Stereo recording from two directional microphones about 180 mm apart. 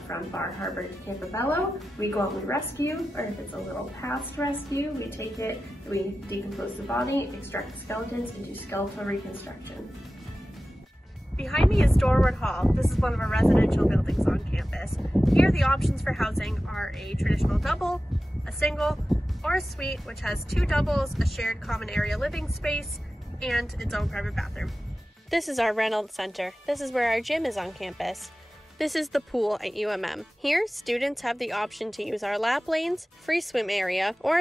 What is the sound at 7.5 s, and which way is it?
A woman's voice, 10° left (ahead or behind).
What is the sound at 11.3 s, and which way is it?
Speech, centre (ahead or behind).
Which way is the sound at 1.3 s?
15° left (ahead or behind).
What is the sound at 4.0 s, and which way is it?
A woman's voice, 15° left (ahead or behind).